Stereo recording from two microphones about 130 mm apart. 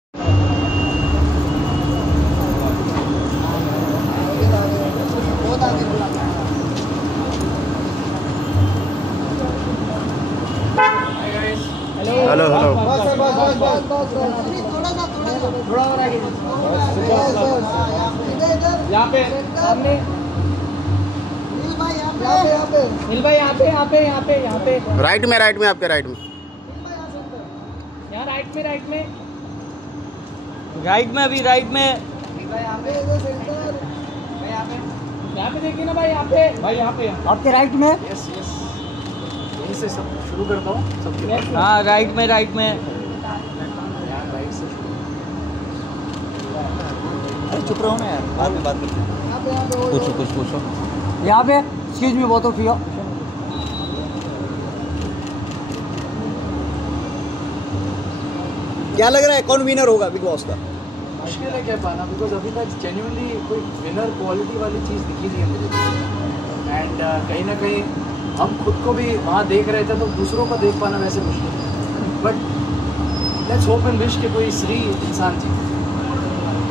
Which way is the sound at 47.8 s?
20° left (ahead or behind).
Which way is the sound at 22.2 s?
30° left (ahead or behind).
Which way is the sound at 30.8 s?
25° left (ahead or behind).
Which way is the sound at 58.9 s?
30° left (ahead or behind).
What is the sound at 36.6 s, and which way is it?
Speech, 40° left (ahead or behind).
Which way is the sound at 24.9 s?
20° left (ahead or behind).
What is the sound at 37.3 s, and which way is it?
Speech, 50° left (ahead or behind).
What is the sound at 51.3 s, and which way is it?
Speech, 45° left (ahead or behind).